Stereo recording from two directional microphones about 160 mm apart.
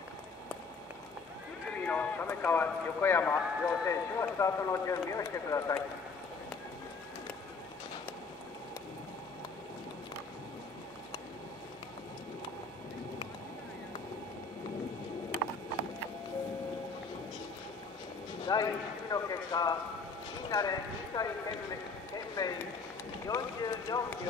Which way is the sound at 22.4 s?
20° left (ahead or behind).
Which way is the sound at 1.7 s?
10° left (ahead or behind).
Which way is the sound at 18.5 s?
25° left (ahead or behind).